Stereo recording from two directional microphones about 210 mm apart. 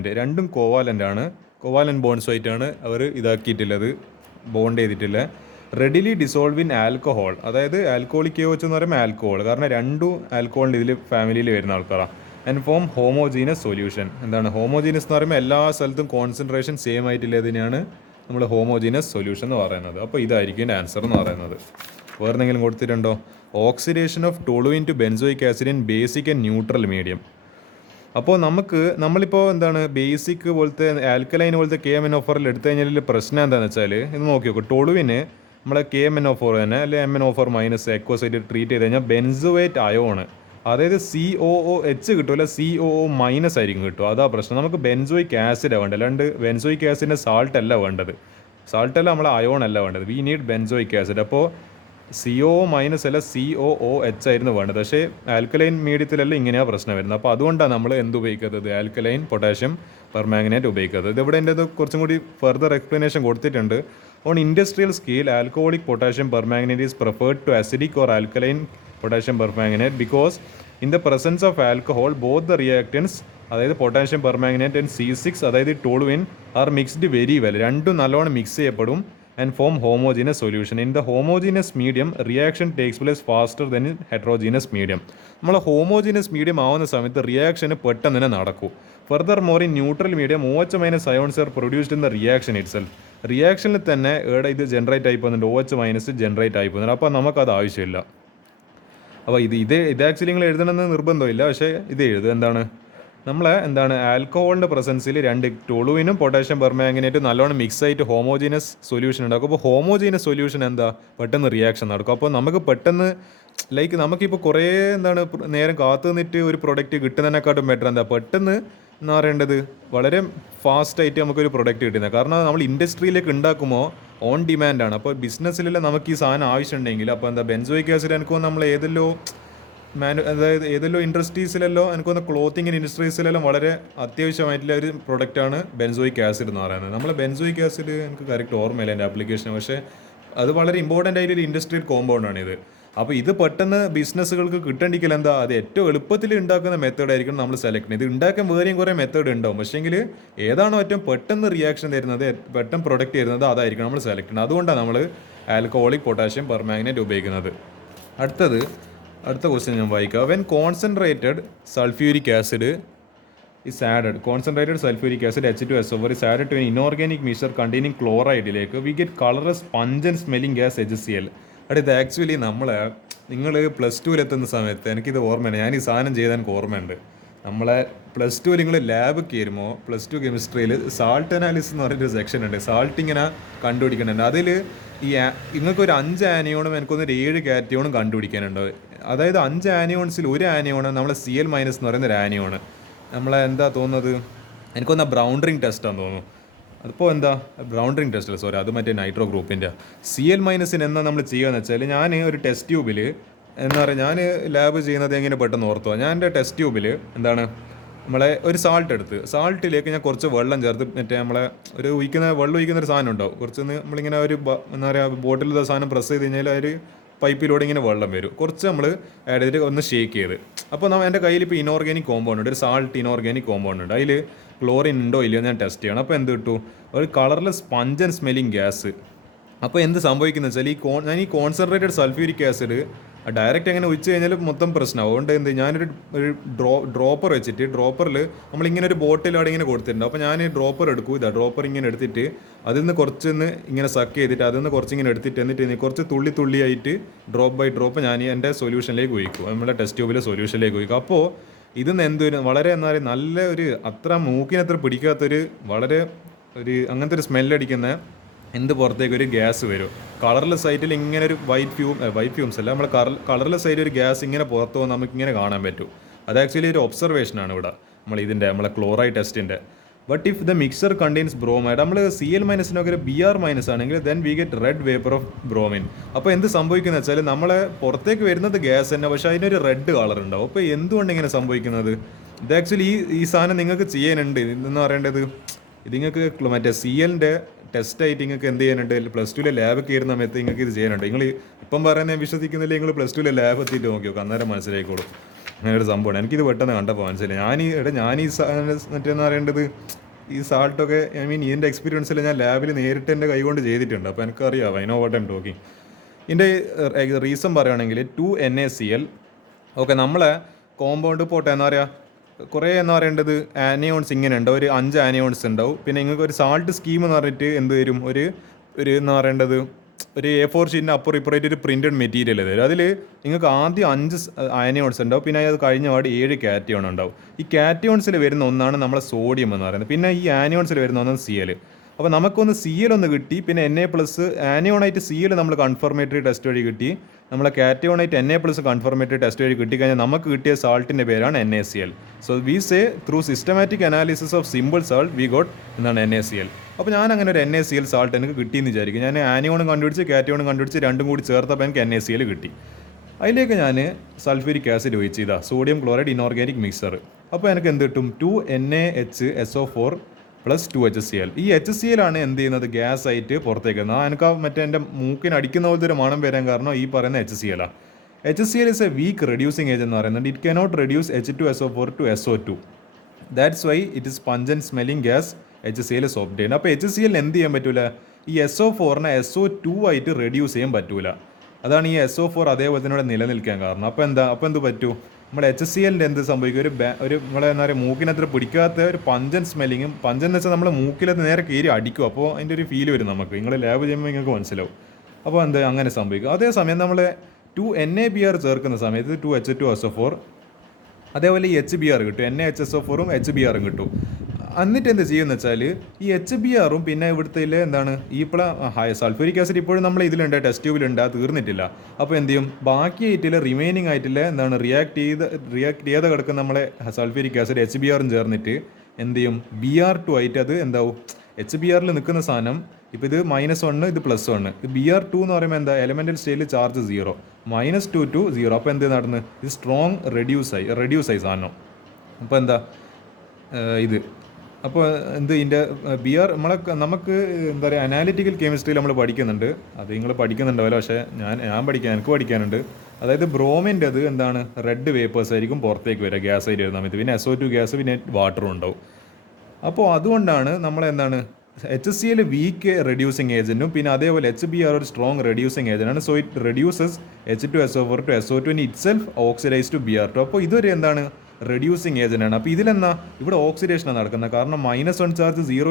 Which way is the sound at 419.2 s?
45° left (ahead or behind).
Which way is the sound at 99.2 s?
50° left (ahead or behind).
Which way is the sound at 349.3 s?
50° left (ahead or behind).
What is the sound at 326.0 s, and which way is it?
A man's voice, 50° left (ahead or behind).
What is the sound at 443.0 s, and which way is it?
Speech, 45° left (ahead or behind).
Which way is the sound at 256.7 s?
50° left (ahead or behind).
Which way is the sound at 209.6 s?
55° left (ahead or behind).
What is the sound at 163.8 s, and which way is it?
Speech, 45° left (ahead or behind).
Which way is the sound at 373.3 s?
50° left (ahead or behind).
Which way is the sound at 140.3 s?
55° left (ahead or behind).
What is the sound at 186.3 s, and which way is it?
Speech, 55° left (ahead or behind).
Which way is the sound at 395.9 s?
45° left (ahead or behind).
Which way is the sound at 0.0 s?
50° left (ahead or behind).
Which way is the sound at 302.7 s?
50° left (ahead or behind).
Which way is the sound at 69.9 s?
45° left (ahead or behind).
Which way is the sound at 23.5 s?
50° left (ahead or behind).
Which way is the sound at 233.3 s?
50° left (ahead or behind).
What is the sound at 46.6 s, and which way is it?
Speech, 45° left (ahead or behind).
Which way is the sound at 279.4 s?
50° left (ahead or behind).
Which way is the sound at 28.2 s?
50° left (ahead or behind).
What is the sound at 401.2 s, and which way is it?
Speech, 45° left (ahead or behind).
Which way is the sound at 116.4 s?
50° left (ahead or behind).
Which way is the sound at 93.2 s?
50° left (ahead or behind).